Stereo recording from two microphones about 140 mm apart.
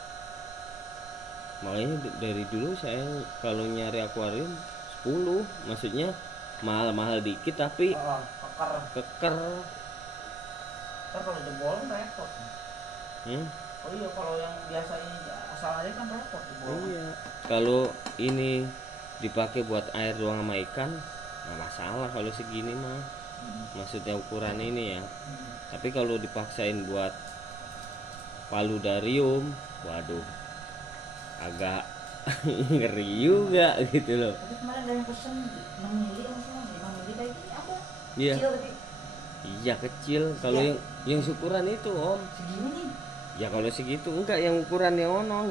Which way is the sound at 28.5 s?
45° left (ahead or behind).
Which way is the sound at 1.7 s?
45° left (ahead or behind).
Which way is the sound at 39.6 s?
35° left (ahead or behind).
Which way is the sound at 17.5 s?
40° left (ahead or behind).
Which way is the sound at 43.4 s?
40° left (ahead or behind).